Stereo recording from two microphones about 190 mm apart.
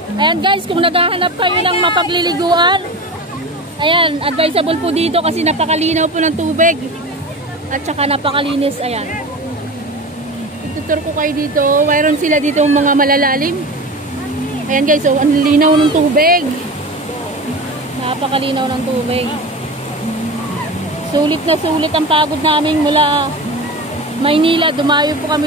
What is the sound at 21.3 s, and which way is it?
Speech, 25° right (ahead or behind).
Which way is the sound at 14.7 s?
45° right (ahead or behind).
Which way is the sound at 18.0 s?
30° right (ahead or behind).